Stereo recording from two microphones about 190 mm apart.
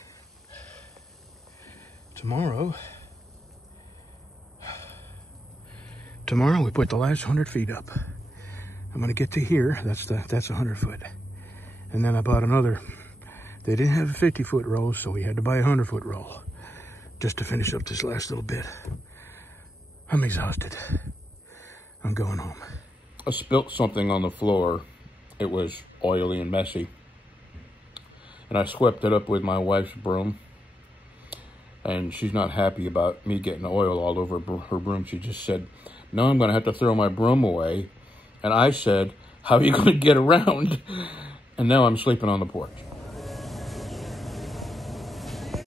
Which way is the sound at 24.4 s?
25° left (ahead or behind).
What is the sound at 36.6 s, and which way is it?
Speech, 25° left (ahead or behind).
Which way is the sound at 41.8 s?
10° right (ahead or behind).